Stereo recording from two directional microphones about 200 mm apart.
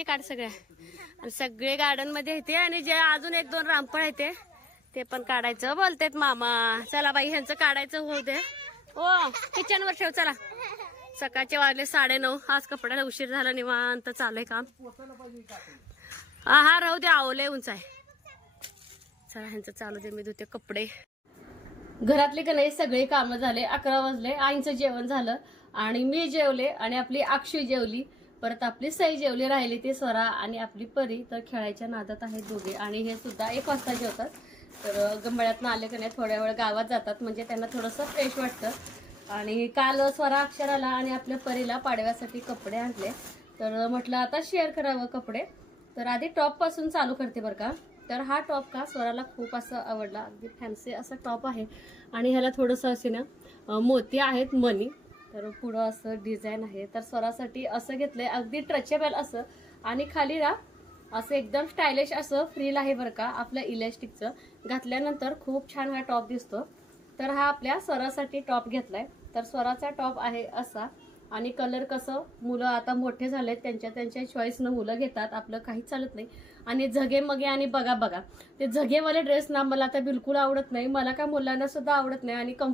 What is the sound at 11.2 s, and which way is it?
A woman's voice, 10° right (ahead or behind).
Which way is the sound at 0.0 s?
5° right (ahead or behind).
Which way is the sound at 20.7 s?
10° right (ahead or behind).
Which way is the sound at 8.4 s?
25° right (ahead or behind).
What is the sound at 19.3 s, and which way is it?
A woman's voice, 10° right (ahead or behind).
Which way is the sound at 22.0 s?
5° right (ahead or behind).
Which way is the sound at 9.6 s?
20° right (ahead or behind).